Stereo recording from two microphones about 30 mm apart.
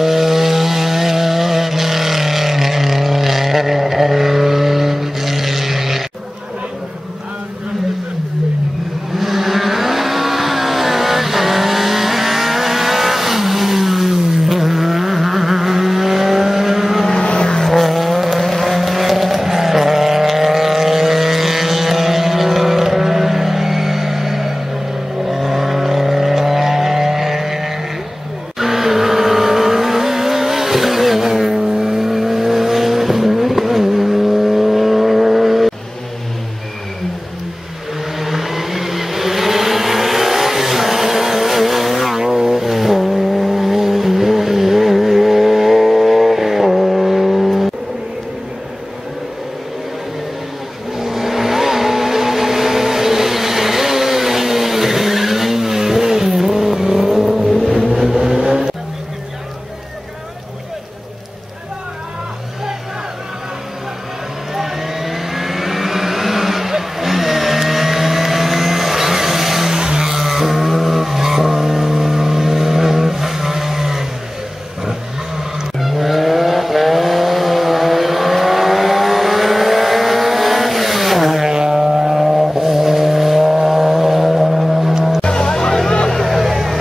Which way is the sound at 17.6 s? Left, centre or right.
Centre.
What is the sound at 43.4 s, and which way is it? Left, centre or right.
Vehicle, centre.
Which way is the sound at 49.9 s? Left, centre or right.
Centre.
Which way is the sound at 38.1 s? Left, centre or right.
Centre.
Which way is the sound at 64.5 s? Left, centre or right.
Centre.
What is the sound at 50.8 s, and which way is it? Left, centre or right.
Vehicle, centre.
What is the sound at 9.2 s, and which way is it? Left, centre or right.
Vehicle, centre.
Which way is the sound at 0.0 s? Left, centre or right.
Centre.